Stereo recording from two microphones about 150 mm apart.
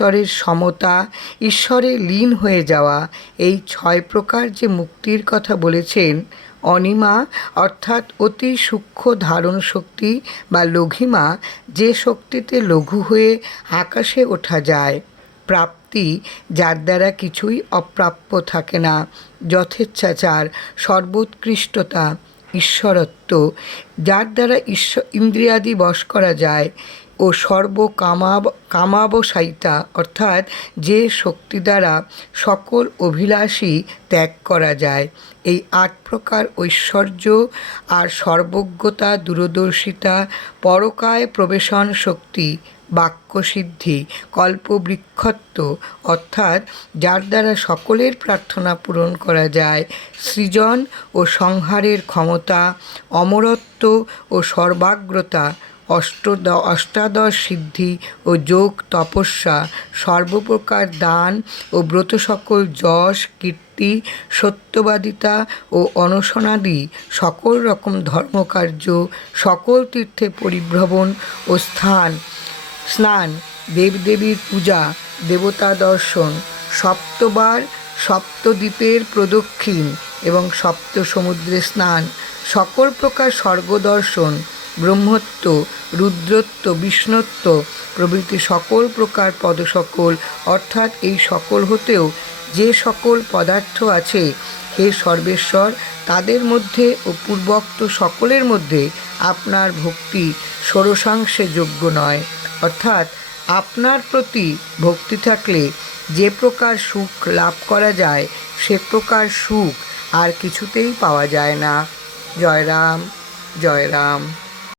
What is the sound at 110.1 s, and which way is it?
Speech, 35° left (ahead or behind).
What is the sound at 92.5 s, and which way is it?
Speech, 35° left (ahead or behind).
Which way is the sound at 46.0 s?
40° left (ahead or behind).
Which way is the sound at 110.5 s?
25° left (ahead or behind).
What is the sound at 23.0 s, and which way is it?
Speech, 35° left (ahead or behind).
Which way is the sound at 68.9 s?
35° left (ahead or behind).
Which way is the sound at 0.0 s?
30° left (ahead or behind).